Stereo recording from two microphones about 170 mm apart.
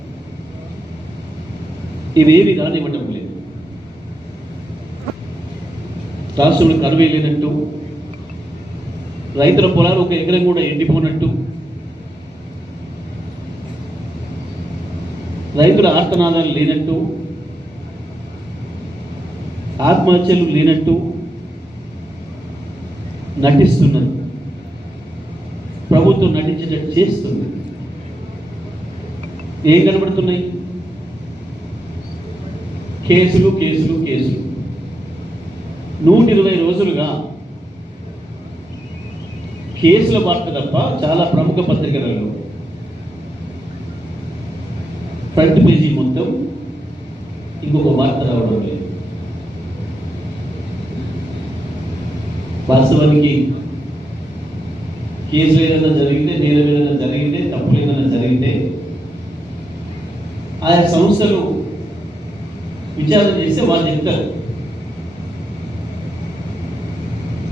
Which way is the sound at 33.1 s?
25° right (ahead or behind).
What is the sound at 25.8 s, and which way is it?
A man's voice, 20° right (ahead or behind).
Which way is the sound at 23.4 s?
25° right (ahead or behind).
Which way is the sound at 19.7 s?
20° right (ahead or behind).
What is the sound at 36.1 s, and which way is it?
A man's voice, 25° right (ahead or behind).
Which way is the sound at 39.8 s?
25° right (ahead or behind).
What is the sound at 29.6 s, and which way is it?
A man's voice, 25° right (ahead or behind).